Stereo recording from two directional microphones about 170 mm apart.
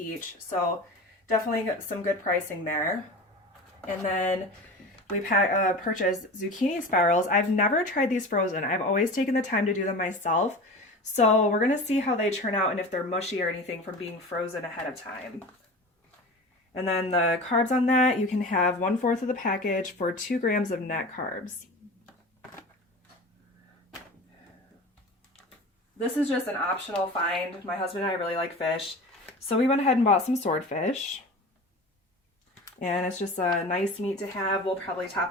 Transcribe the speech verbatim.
each. So definitely some good pricing there. And then we uh, purchased zucchini spirals. I've never tried these frozen. I've always taken the time to do them myself. So we're going to see how they turn out and if they're mushy or anything from being frozen ahead of time. And then the carbs on that, you can have one fourth of the package for two grams of net carbs. This is just an optional find. My husband and I really like fish, so we went ahead and bought some swordfish. And it's just a nice meat to have. We'll probably top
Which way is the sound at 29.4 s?
35° left (ahead or behind).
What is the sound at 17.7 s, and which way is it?
Speech, 45° left (ahead or behind).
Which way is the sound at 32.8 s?
45° left (ahead or behind).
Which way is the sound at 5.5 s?
45° left (ahead or behind).